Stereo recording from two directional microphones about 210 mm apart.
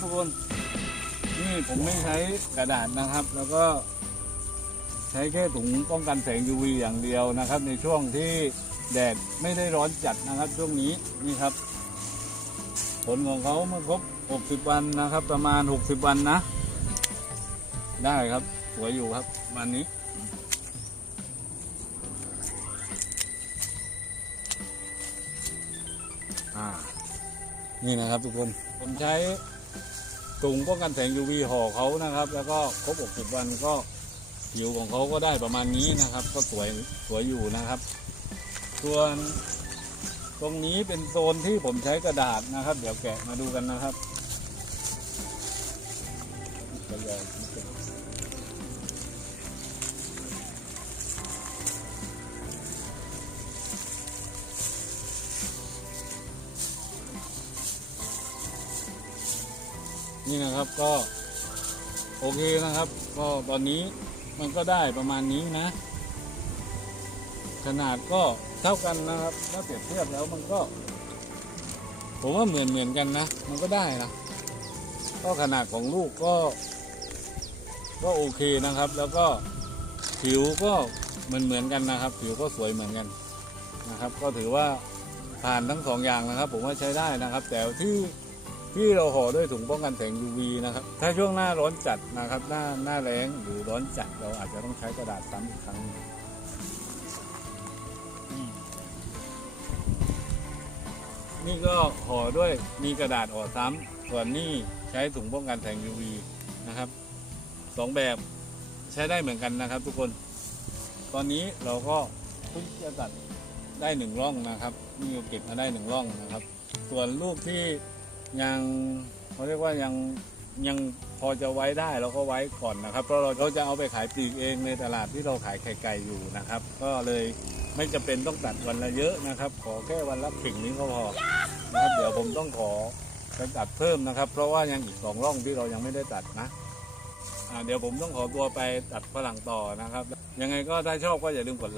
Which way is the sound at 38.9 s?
15° left (ahead or behind).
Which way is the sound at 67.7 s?
20° left (ahead or behind).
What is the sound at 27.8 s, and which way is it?
Speech, 20° right (ahead or behind).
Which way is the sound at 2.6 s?
15° right (ahead or behind).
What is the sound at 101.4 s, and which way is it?
Speech, 15° left (ahead or behind).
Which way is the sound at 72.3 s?
20° left (ahead or behind).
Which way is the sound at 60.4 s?
20° left (ahead or behind).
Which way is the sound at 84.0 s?
15° left (ahead or behind).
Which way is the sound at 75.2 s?
15° left (ahead or behind).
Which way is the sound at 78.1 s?
20° left (ahead or behind).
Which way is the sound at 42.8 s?
Centre (ahead or behind).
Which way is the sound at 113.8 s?
15° left (ahead or behind).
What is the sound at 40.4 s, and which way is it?
Speech, 15° left (ahead or behind).